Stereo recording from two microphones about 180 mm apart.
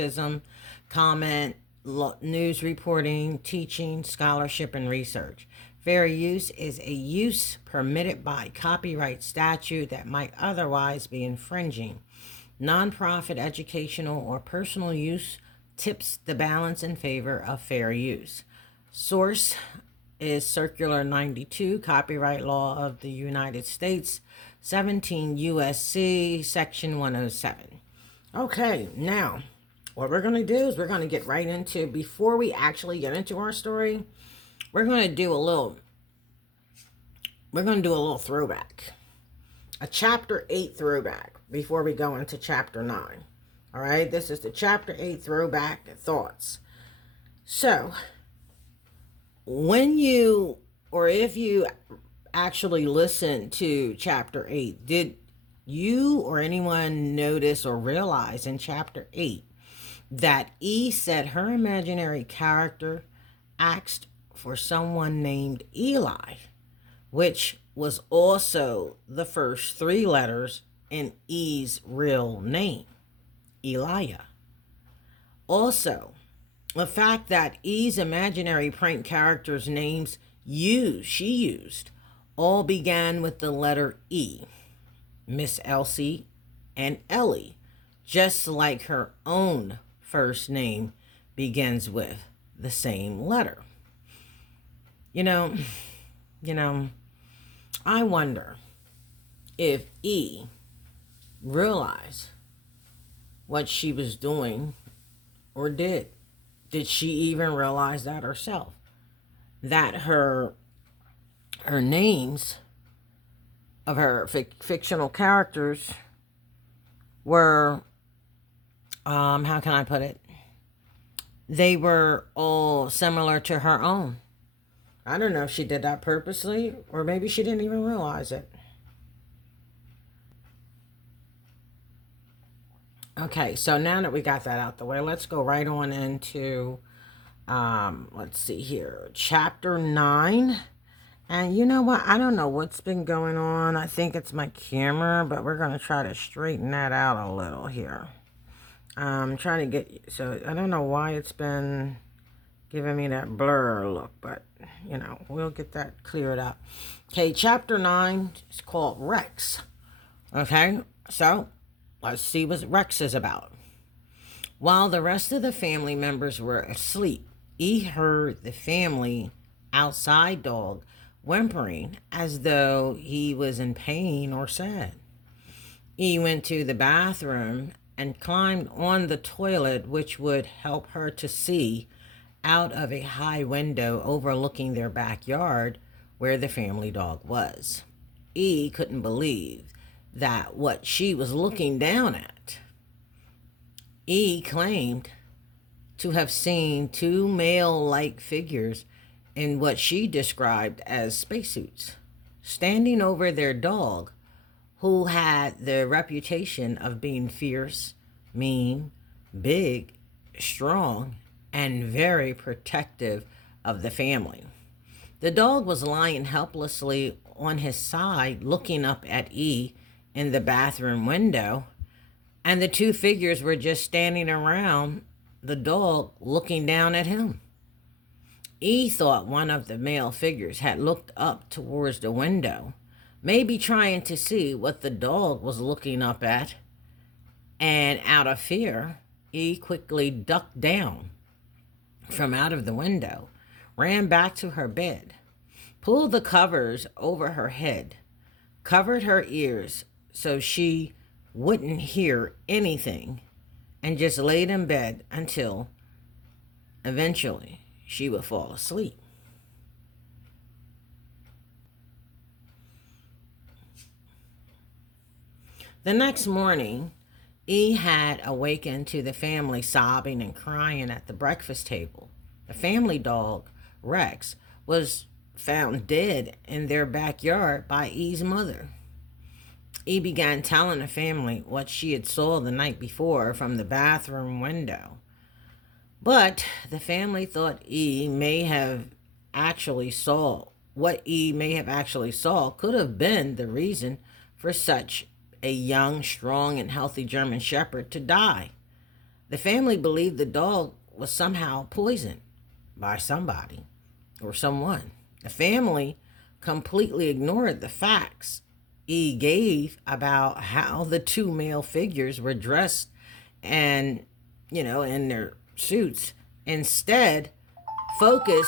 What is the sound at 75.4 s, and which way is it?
Speech, 40° left (ahead or behind).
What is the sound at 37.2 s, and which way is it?
Speech, 40° left (ahead or behind).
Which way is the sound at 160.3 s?
45° left (ahead or behind).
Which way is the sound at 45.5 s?
20° left (ahead or behind).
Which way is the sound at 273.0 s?
45° left (ahead or behind).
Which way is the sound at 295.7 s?
45° left (ahead or behind).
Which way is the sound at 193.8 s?
45° left (ahead or behind).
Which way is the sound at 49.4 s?
40° left (ahead or behind).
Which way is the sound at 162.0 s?
30° left (ahead or behind).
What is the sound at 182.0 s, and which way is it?
Speech, 45° left (ahead or behind).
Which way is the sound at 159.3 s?
25° left (ahead or behind).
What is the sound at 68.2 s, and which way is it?
Speech, 40° left (ahead or behind).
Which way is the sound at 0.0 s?
40° left (ahead or behind).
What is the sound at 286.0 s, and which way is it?
Speech, 45° left (ahead or behind).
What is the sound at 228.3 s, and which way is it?
Speech, 45° left (ahead or behind).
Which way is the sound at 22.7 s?
45° left (ahead or behind).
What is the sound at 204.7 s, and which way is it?
Speech, 45° left (ahead or behind).